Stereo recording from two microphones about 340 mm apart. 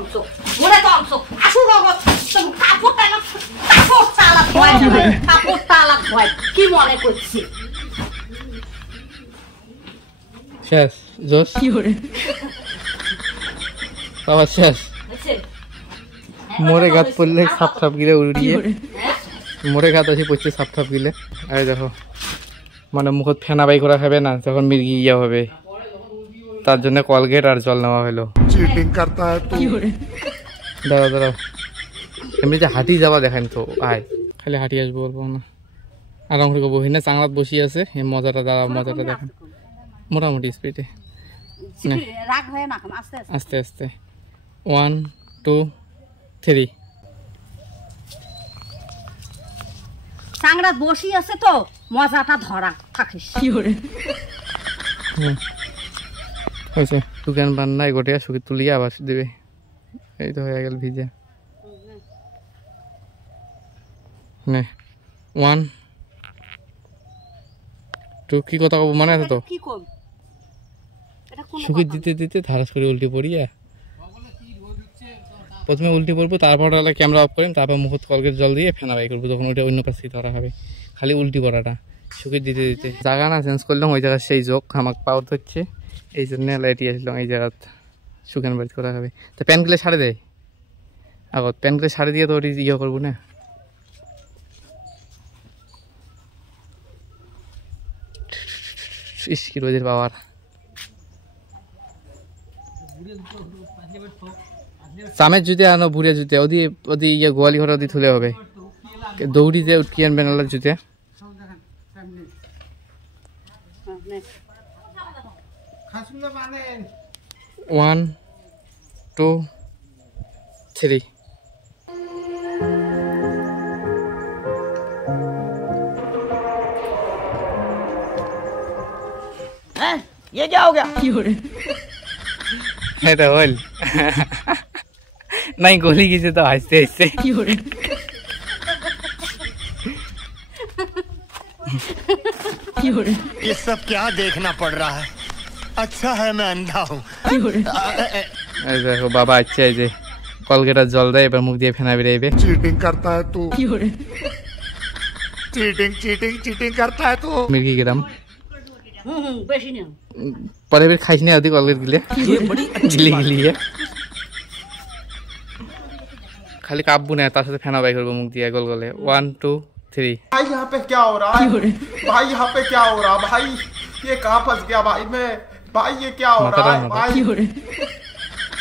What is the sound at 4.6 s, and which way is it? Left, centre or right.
Speech, centre.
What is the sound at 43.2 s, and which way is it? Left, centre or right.
Speech, centre.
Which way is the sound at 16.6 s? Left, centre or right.
Centre.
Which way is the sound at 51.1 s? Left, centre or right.
Centre.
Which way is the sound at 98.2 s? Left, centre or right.
Centre.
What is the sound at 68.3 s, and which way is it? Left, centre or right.
Speech, centre.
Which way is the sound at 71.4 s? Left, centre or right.
Right.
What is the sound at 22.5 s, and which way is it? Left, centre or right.
Speech, centre.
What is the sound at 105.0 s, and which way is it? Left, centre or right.
Speech, centre.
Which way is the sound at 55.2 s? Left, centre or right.
Centre.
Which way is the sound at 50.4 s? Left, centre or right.
Centre.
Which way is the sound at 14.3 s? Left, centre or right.
Centre.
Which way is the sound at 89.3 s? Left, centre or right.
Centre.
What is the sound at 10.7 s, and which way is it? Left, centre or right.
Speech, centre.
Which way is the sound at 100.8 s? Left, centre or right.
Centre.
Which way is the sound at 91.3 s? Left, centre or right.
Centre.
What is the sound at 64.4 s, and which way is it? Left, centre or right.
Speech, centre.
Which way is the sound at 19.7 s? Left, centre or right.
Centre.